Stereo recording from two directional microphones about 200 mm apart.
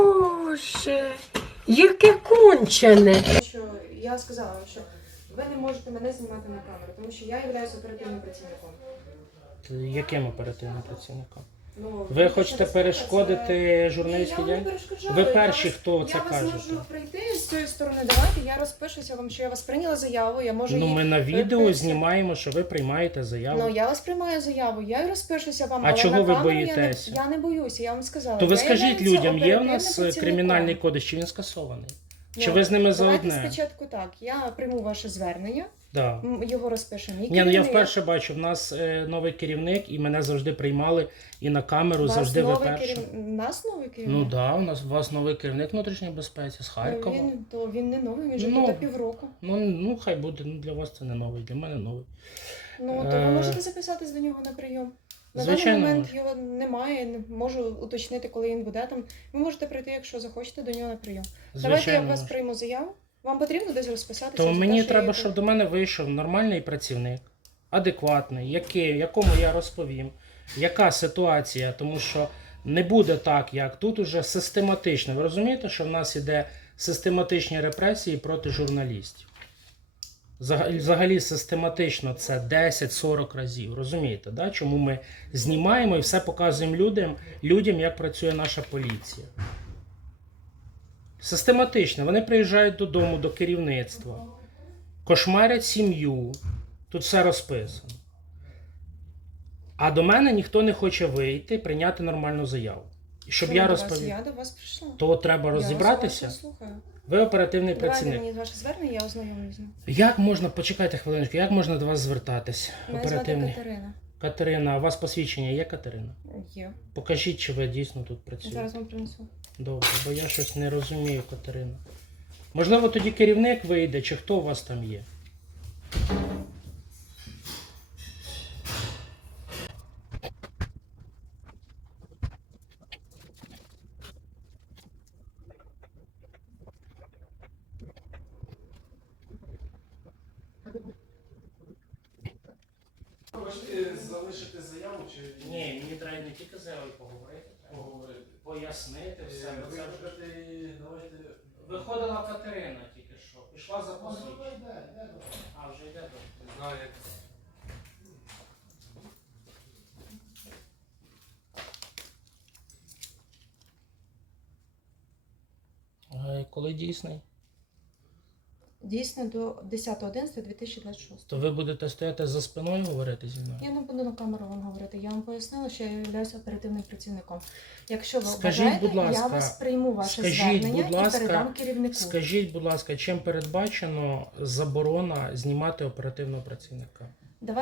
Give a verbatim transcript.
Боже, яке кончене. Що я сказала, що ви не можете мене знімати на камеру, тому що я являюсь оперативним працівником. Яким оперативним працівником? Ну, ви хочете перешкодити журналістській діяльності? Ви перші, вас, хто це каже. Я вас можу прийти з цієї сторони, давайте я розпишуся вам, що я вас прийняла заяву, я можу Ну, ми на відео переписати. знімаємо, що ви приймаєте заяву. Ну, я вас приймаю заяву, я розпишуся вам, а але чого на ви боїтеся? Я не, я не боюся, я вам сказала. То ви я скажіть людям, є у нас кримінальний кодекс, чи він скасований? Чи ну, ви з ними за одне? Давайте спочатку так, я прийму ваше звернення. Да. Його розпишемо. Ні, ну я вперше бачу, в нас е, новий керівник і мене завжди приймали і на камеру, вас завжди ви перші. Керів... У нас новий керівник? Ну так, да, у нас у вас новий керівник внутрішньої безпеці з Харкова. Ну, він, то він не новий, він вже ну, тут півроку. Ну, ну хай буде, ну, для вас це не новий, для мене новий. Ну, то ви можете записатись до нього на прийом. На Звичайно. даний момент його немає, не можу уточнити, коли він буде там. Ви можете прийти, якщо захочете, до нього на прийом. Звичайно. Давайте я вас прийму заяву. Вам потрібно десь розписатися? То мені те, треба, я... щоб до мене вийшов нормальний працівник, адекватний, який, якому я розповім, яка ситуація, тому що не буде так, як тут уже систематично. Ви розумієте, що в нас іде систематичні репресії проти журналістів? Взагалі систематично це десять-сорок разів, розумієте, да? Чому ми знімаємо і все показуємо людям, людям, як працює наша поліція. Систематично. Вони приїжджають додому, до керівництва, кошмарять сім'ю, тут все розписано. А до мене ніхто не хоче вийти, прийняти нормальну заяву. І щоб Чому я розповів, я до вас прийшла. То треба розібратися. Я вас слухаю. Ви оперативний Давайте працівник. Мені ваше звернення, я ознайомлюсь. Як можна, почекайте хвилиночку, як можна до вас звертатись? Мене оперативний. звати Катерина. Катерина, а у вас посвідчення є, Катерина? Є. Покажіть, чи ви дійсно тут працюєте. Зараз вам принесу. Добре, бо я щось не розумію, Катерина. Можливо, тоді керівник вийде, чи хто у вас там є? Залишити заяву чи ні? Мені треба не тільки заяву поговорити, поговорити, пояснити все. Е, ви, це вже... давайте... Виходила Катерина тільки що, пішла за посвідчення. А, вже йде до. Не знаю, як. А коли дійсний? Дійсно до десятого одинадцятого дві тисячі двадцять шостого. То ви будете стояти за спиною говорити зі мною? Я не буду на камеру вам говорити. Я вам пояснила, що я являюся оперативним працівником. Якщо ви бажаєте, я вас прийму ваше звернення і передам керівнику. Скажіть, будь ласка, чим передбачено заборона знімати оперативного працівника?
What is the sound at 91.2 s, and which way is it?
Speech, 40° right (ahead or behind).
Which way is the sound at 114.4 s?
35° right (ahead or behind).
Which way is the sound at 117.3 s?
35° right (ahead or behind).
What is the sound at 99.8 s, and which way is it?
Speech, 40° right (ahead or behind).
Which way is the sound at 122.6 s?
35° right (ahead or behind).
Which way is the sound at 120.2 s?
40° right (ahead or behind).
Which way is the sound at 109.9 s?
40° right (ahead or behind).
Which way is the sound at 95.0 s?
40° right (ahead or behind).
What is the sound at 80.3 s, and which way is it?
Speech, 40° right (ahead or behind).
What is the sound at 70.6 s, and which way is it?
Speech, 40° right (ahead or behind).